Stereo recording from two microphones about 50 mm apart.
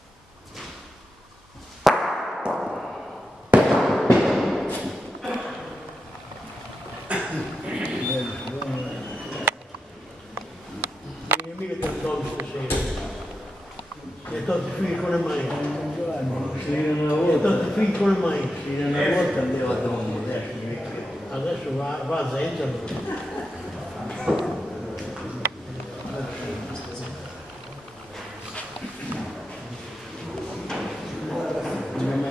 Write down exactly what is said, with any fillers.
Mica ti assolvi stasera. E tanti figli con le mani. E tanti figli con le mani. Sì, una volta andava da un modello. Adesso va, va senza.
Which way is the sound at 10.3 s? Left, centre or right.
Right.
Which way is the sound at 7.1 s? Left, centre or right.
Right.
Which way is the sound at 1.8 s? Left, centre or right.
Centre.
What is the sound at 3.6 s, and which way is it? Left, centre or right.
Fireworks, centre.